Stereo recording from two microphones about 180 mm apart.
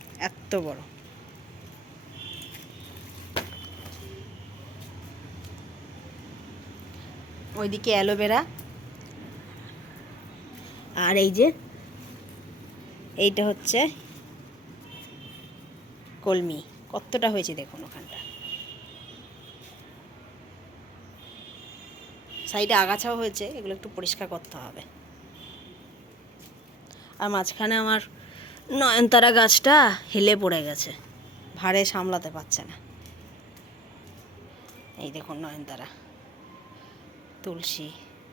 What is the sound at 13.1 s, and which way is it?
Speech, 40° left (ahead or behind).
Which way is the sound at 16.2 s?
25° left (ahead or behind).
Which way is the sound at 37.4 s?
Centre (ahead or behind).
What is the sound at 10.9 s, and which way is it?
A woman's voice, 45° left (ahead or behind).